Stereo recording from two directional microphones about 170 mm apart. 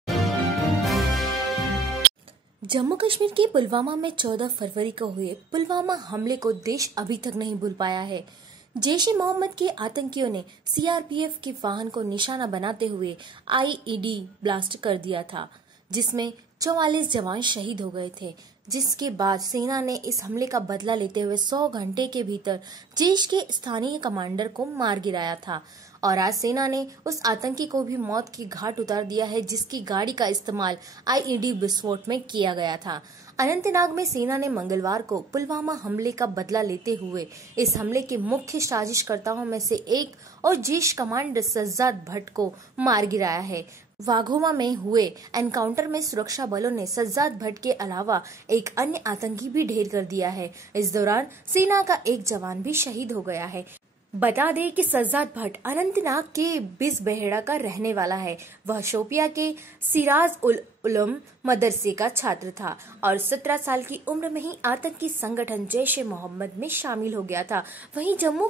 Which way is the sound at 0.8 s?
Centre (ahead or behind).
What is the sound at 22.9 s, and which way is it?
A woman's voice, 25° right (ahead or behind).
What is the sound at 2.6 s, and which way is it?
Speech, 30° right (ahead or behind).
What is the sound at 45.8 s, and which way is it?
A woman's voice, 20° right (ahead or behind).